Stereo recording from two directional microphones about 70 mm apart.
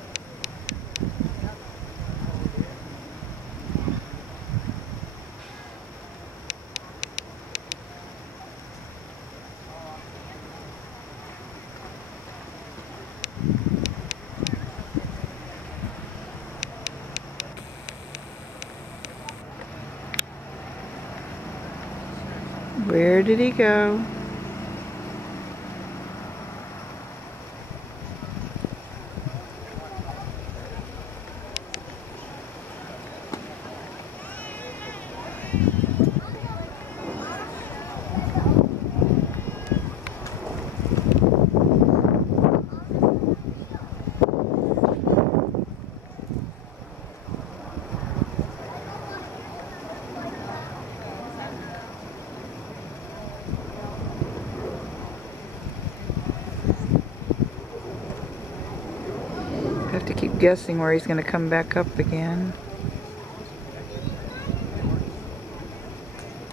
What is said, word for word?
Where did he go? I have to keep guessing where he's going to come back up again.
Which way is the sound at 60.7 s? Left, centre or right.
Centre.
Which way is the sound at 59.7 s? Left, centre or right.
Left.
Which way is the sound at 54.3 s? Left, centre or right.
Left.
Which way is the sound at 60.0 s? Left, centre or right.
Centre.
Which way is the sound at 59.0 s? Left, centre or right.
Left.